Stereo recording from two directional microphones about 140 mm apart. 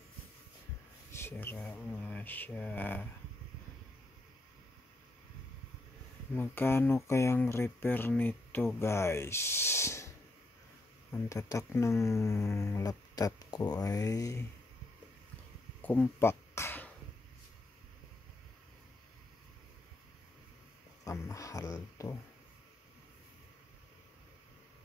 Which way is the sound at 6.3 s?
15° left (ahead or behind).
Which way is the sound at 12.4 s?
20° left (ahead or behind).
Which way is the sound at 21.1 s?
25° left (ahead or behind).